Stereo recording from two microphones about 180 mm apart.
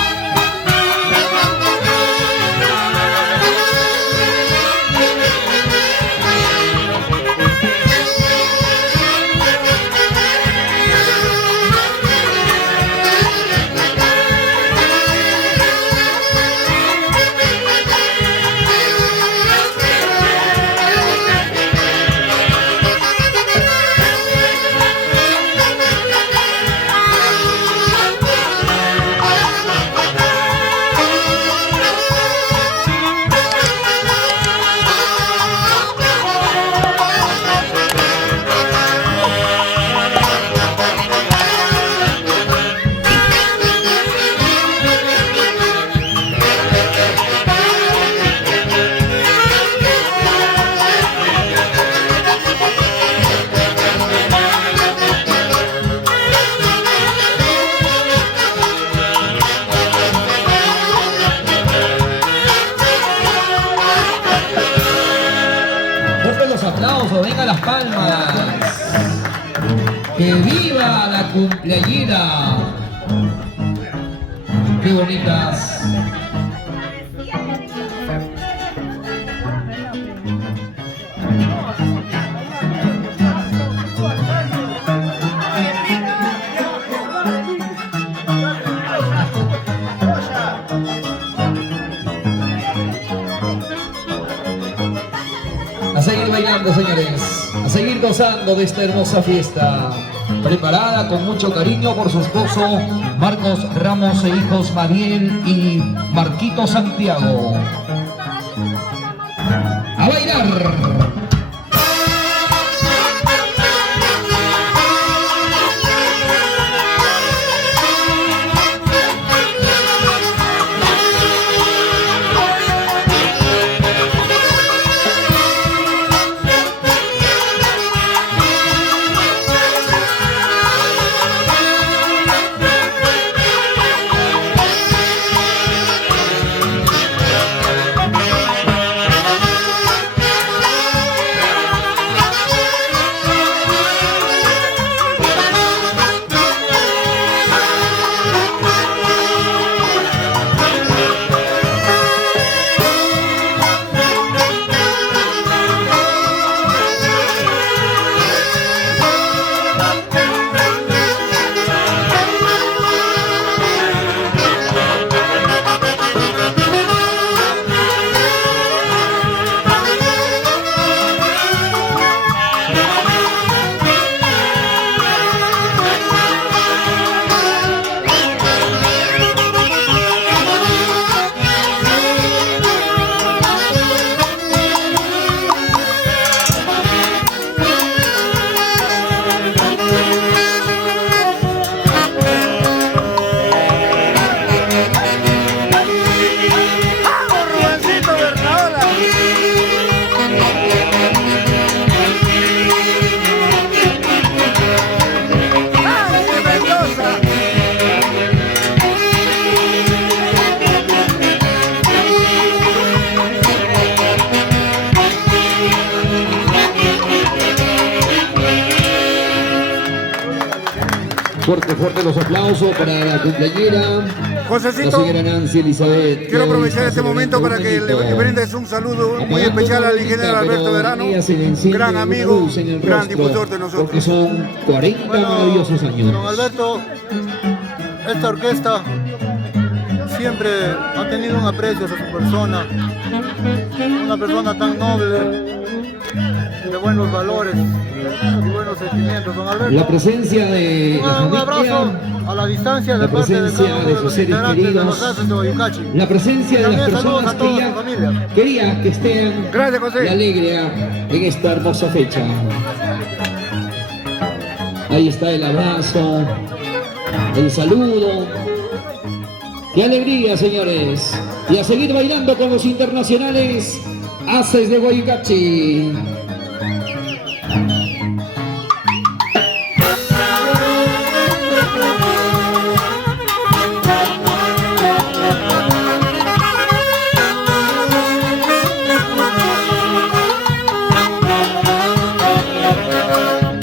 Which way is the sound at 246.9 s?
10° right (ahead or behind).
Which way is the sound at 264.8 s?
35° right (ahead or behind).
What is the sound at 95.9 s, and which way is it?
Music, 55° right (ahead or behind).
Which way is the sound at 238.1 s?
Centre (ahead or behind).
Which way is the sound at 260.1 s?
70° right (ahead or behind).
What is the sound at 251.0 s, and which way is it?
Speech, 10° right (ahead or behind).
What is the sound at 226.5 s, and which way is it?
A man's voice, 15° right (ahead or behind).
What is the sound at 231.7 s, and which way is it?
A man's voice, 15° right (ahead or behind).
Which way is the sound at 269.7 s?
40° right (ahead or behind).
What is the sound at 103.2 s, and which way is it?
A man's voice, 5° left (ahead or behind).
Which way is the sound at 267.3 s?
35° right (ahead or behind).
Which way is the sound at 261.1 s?
50° right (ahead or behind).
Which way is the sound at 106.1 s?
Centre (ahead or behind).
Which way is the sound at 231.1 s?
90° right.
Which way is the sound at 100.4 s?
35° right (ahead or behind).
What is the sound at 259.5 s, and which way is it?
Speech, 5° right (ahead or behind).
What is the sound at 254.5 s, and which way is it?
A man's voice, 80° right.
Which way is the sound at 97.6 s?
50° right (ahead or behind).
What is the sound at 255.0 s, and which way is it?
Speech, centre (ahead or behind).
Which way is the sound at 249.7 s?
75° right (ahead or behind).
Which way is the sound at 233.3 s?
20° right (ahead or behind).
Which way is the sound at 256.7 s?
5° right (ahead or behind).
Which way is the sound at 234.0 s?
80° right.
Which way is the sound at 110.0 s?
55° right (ahead or behind).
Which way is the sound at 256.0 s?
75° right (ahead or behind).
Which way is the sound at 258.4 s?
75° right (ahead or behind).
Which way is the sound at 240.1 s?
Centre (ahead or behind).